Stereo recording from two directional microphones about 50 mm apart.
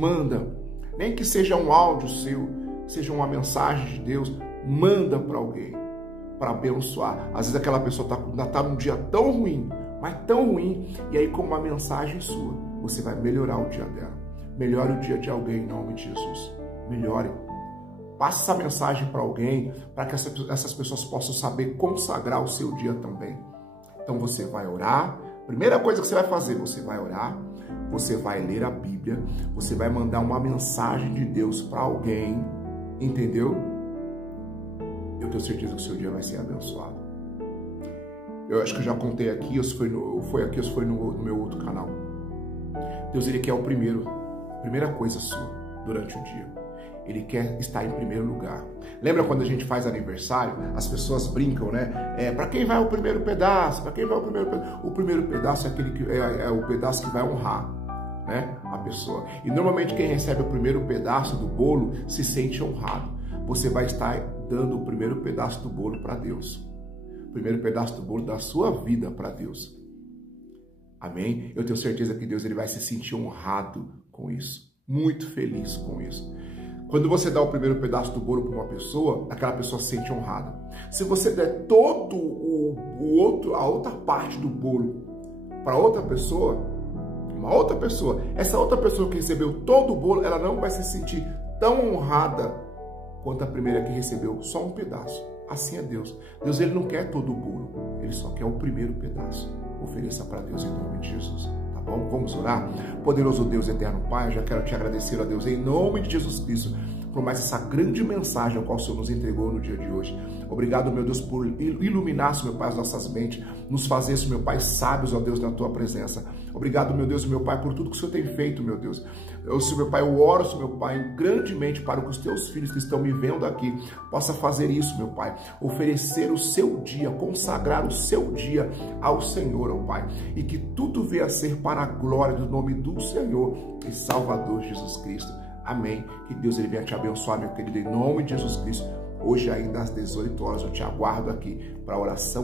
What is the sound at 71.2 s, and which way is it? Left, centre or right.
Speech, right.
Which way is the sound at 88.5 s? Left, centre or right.
Right.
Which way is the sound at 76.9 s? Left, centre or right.
Centre.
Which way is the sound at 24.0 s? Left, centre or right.
Right.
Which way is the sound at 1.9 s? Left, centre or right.
Right.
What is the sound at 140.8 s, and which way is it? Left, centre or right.
Speech, right.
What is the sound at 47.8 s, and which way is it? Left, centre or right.
Speech, right.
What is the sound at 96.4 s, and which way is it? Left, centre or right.
A man's voice, right.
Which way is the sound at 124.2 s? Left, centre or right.
Right.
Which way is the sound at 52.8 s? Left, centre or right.
Centre.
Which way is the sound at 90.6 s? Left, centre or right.
Right.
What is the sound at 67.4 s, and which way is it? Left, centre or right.
Speech, right.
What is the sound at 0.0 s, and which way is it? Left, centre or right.
Speech, right.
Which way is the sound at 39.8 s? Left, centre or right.
Right.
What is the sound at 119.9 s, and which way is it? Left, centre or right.
Speech, right.